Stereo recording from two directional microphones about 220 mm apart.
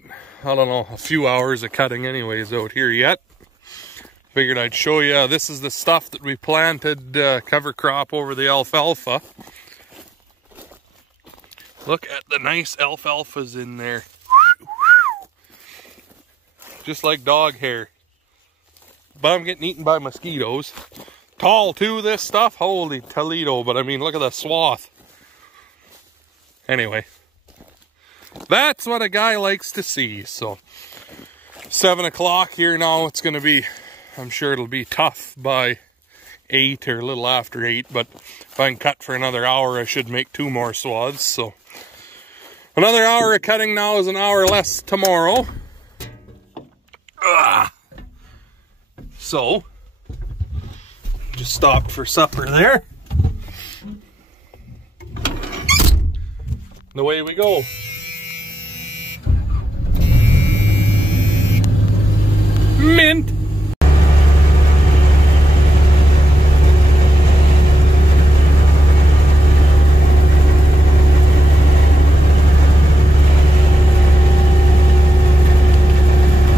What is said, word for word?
I don't know, a few hours of cutting anyways out here yet. Figured I'd show you. This is the stuff that we planted uh, cover crop over the alfalfa. Look at the nice alfalfas in there. Just like dog hair. But I'm getting eaten by mosquitoes. Tall too, this stuff. Holy Toledo. But I mean, look at the swath. Anyway. That's what a guy likes to see. So, seven o'clock here now. It's going to be, I'm sure it'll be tough by eight or a little after eight. But if I can cut for another hour, I should make two more swaths. So, another hour of cutting now is an hour less tomorrow. Ugh. So, just stopped for supper there. And away we go. Mint.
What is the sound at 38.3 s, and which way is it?
Speech, 5° left (ahead or behind).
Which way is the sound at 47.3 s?
40° right (ahead or behind).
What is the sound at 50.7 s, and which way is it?
Speech, 30° left (ahead or behind).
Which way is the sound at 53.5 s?
20° left (ahead or behind).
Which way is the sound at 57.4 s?
10° right (ahead or behind).